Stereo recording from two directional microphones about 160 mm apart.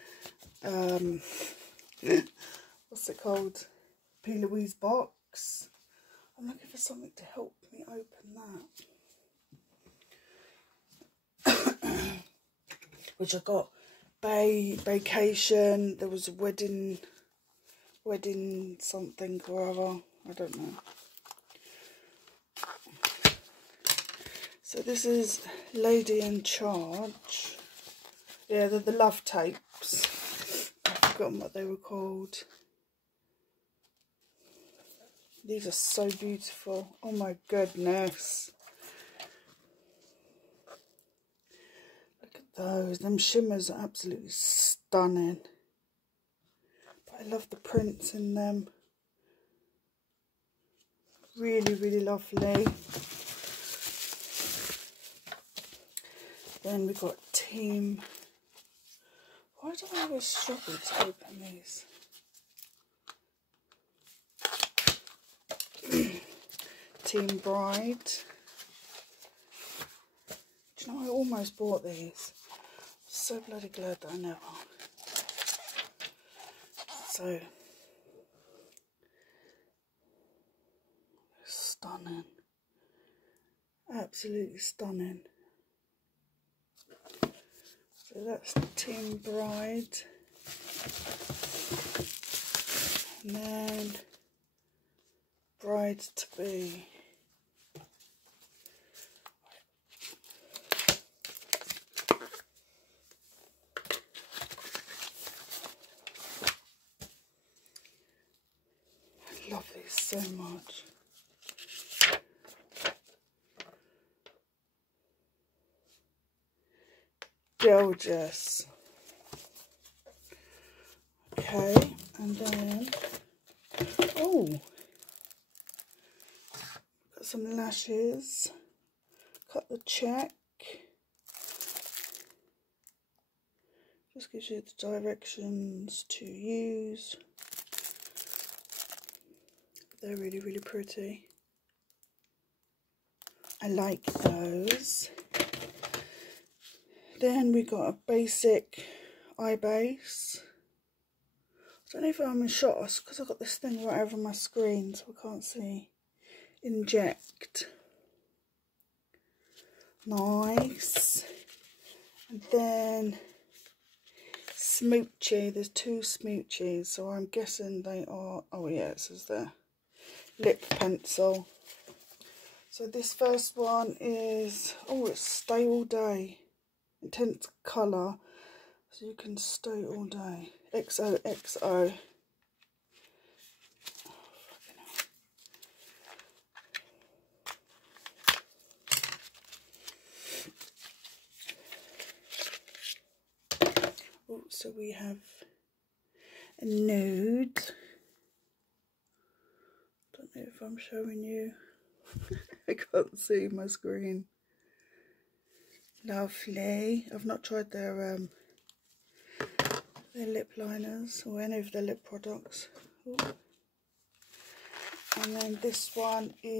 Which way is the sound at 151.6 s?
5° right (ahead or behind).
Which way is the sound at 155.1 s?
15° left (ahead or behind).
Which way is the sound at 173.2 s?
20° left (ahead or behind).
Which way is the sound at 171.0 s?
20° left (ahead or behind).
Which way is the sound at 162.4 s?
20° left (ahead or behind).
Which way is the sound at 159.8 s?
25° left (ahead or behind).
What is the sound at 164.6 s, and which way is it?
Speech, centre (ahead or behind).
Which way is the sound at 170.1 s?
Centre (ahead or behind).